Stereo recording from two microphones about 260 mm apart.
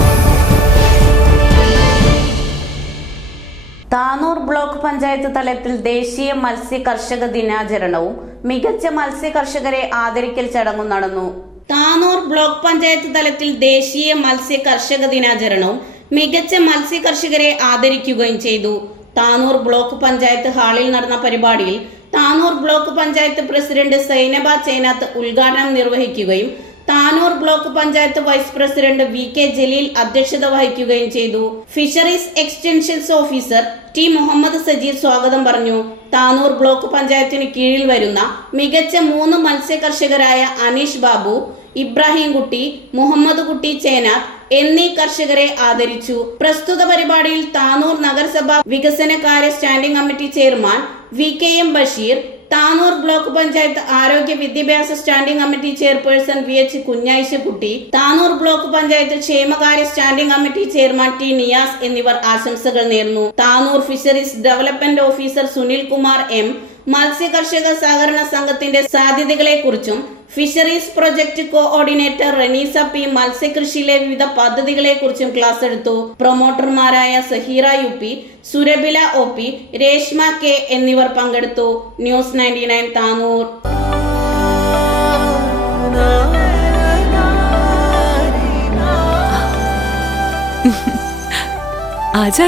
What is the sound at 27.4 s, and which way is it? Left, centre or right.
Speech, right.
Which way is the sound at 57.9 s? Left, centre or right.
Right.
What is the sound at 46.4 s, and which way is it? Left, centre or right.
A woman's voice, right.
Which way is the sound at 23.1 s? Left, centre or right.
Right.